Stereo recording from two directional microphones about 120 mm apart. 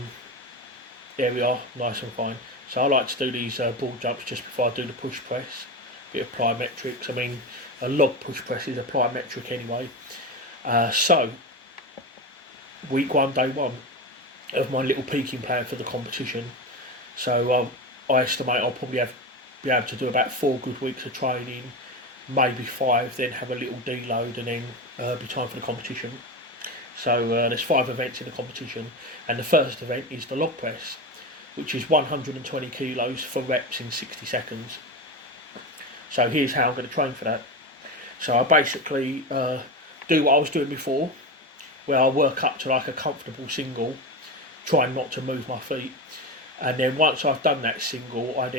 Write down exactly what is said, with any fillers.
There we are, nice and fine. So I like to do these uh, broad jumps just before I do the push press. Bit of plyometrics. I mean, a log push press is a plyometric anyway. Uh, so, week one, day one of my little peaking plan for the competition. So um, I estimate I'll probably have be able to do about four good weeks of training, maybe five, then have a little deload, and then uh, be time for the competition. So uh, there's five events in the competition, and the first event is the log press, which is one hundred twenty kilos for reps in sixty seconds. So here's how I'm going to train for that. So I basically uh, do what I was doing before, where I work up to like a comfortable single, trying not to move my feet, and then once I've done that single, I then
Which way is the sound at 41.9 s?
90° right.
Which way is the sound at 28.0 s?
90° right.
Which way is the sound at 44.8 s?
90° right.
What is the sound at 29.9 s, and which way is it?
Speech, 90° right.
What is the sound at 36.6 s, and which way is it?
Speech, 90° right.